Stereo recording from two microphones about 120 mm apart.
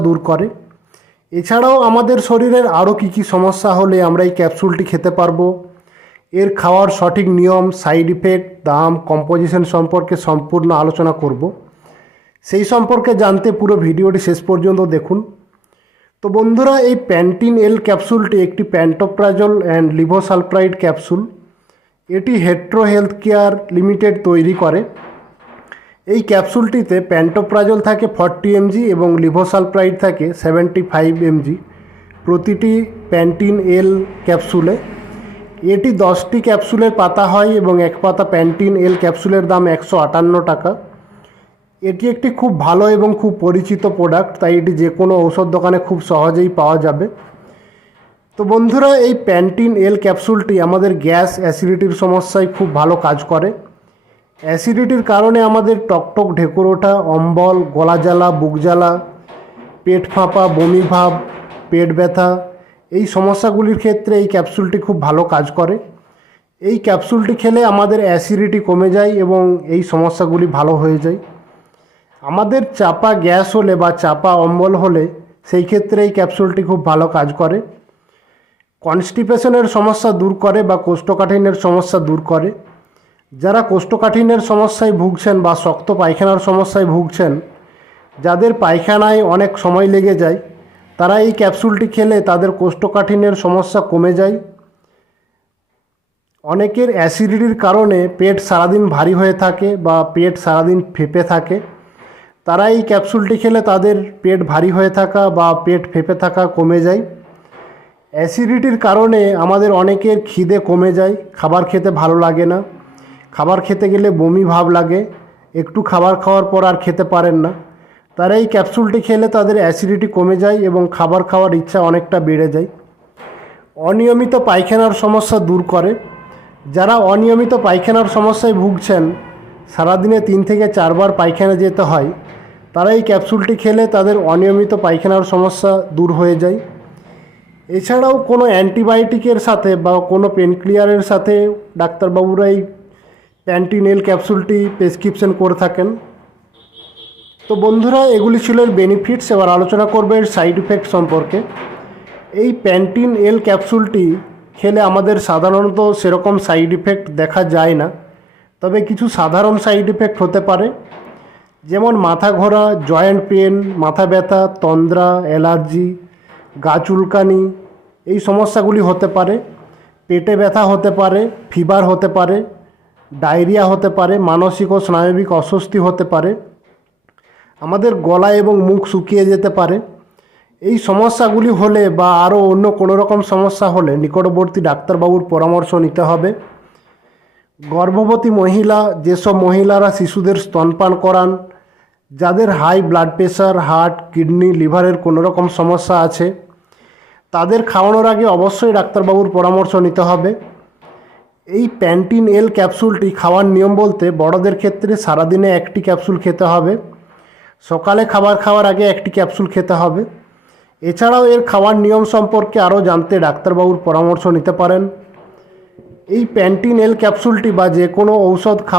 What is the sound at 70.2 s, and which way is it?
Speech, 30° right (ahead or behind).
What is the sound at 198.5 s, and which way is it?
A man's voice, 30° right (ahead or behind).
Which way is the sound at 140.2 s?
30° right (ahead or behind).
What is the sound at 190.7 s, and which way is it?
A man's voice, 15° right (ahead or behind).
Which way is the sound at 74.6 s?
35° right (ahead or behind).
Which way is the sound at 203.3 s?
20° right (ahead or behind).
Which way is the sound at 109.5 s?
25° right (ahead or behind).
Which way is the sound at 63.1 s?
10° right (ahead or behind).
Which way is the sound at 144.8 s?
40° right (ahead or behind).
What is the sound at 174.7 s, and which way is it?
A man's voice, 5° right (ahead or behind).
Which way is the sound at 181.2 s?
30° right (ahead or behind).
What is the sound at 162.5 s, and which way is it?
A man's voice, 35° right (ahead or behind).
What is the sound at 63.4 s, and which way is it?
Speech, 35° right (ahead or behind).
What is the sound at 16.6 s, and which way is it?
A man's voice, 35° right (ahead or behind).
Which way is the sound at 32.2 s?
30° right (ahead or behind).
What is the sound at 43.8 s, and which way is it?
Speech, 35° right (ahead or behind).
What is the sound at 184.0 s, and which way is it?
A man's voice, 25° right (ahead or behind).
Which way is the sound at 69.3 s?
5° right (ahead or behind).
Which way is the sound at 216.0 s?
30° right (ahead or behind).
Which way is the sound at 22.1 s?
35° right (ahead or behind).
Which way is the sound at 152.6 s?
25° right (ahead or behind).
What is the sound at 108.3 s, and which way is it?
A man's voice, 25° right (ahead or behind).